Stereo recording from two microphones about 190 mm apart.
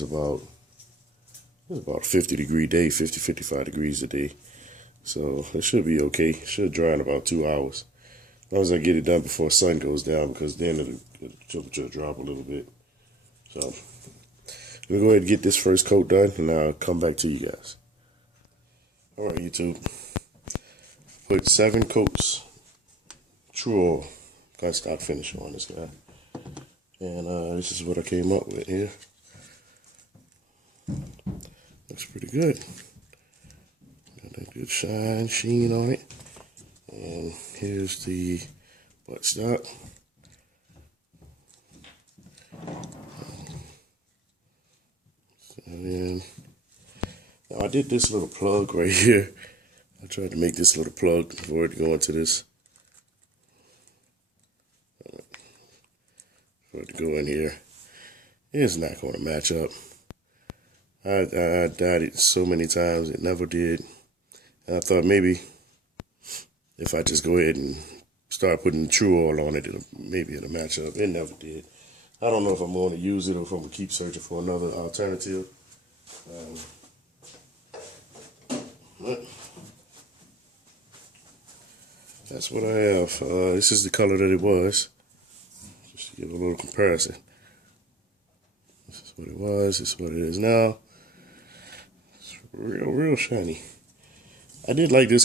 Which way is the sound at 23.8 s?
45° right (ahead or behind).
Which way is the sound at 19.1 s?
55° right (ahead or behind).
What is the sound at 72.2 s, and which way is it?
Speech, 35° right (ahead or behind).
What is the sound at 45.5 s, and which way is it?
Speech, 50° right (ahead or behind).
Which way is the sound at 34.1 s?
50° right (ahead or behind).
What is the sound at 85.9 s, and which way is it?
Speech, 45° right (ahead or behind).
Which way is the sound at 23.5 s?
35° right (ahead or behind).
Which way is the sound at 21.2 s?
55° right (ahead or behind).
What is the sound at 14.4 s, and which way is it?
Speech, 60° right (ahead or behind).